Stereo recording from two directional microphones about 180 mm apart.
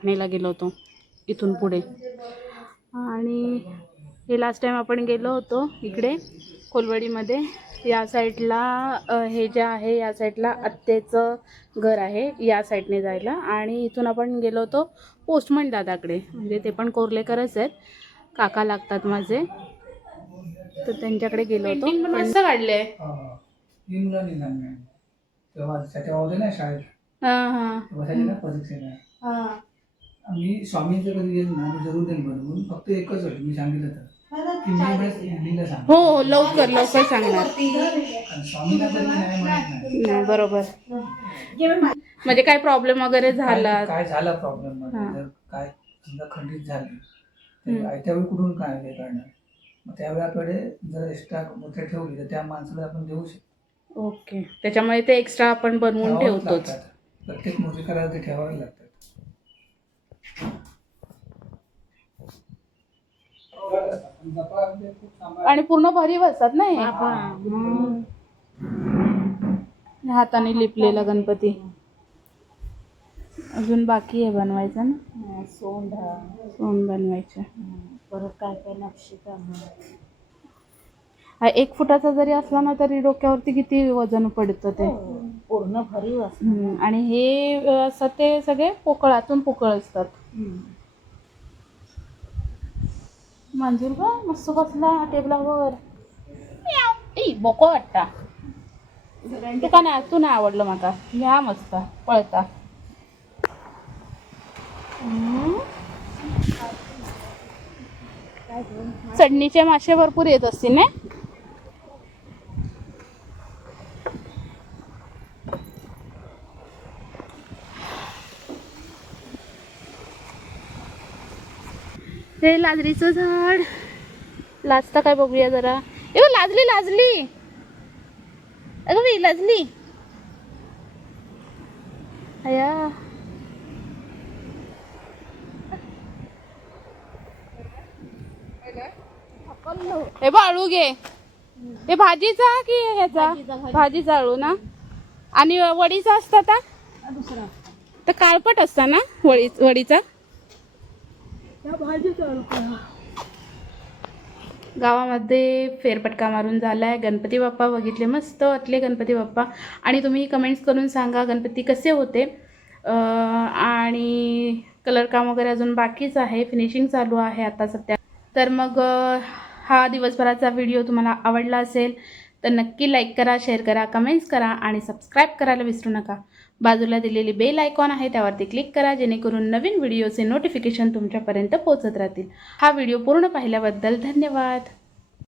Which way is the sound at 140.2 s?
Centre (ahead or behind).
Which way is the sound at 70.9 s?
15° right (ahead or behind).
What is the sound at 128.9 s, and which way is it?
A woman's voice, 5° right (ahead or behind).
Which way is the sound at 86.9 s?
40° right (ahead or behind).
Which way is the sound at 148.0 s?
35° right (ahead or behind).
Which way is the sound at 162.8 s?
5° right (ahead or behind).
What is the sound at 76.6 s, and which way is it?
Speech, centre (ahead or behind).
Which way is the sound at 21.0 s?
15° right (ahead or behind).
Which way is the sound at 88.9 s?
10° right (ahead or behind).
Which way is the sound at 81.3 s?
Centre (ahead or behind).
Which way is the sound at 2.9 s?
Centre (ahead or behind).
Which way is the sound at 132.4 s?
15° right (ahead or behind).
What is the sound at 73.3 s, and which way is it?
Speech, centre (ahead or behind).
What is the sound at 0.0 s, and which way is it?
Speech, 20° right (ahead or behind).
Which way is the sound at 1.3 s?
15° right (ahead or behind).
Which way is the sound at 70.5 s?
40° right (ahead or behind).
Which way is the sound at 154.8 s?
Centre (ahead or behind).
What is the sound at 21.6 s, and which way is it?
A woman's voice, centre (ahead or behind).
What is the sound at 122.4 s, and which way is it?
A woman's voice, 10° right (ahead or behind).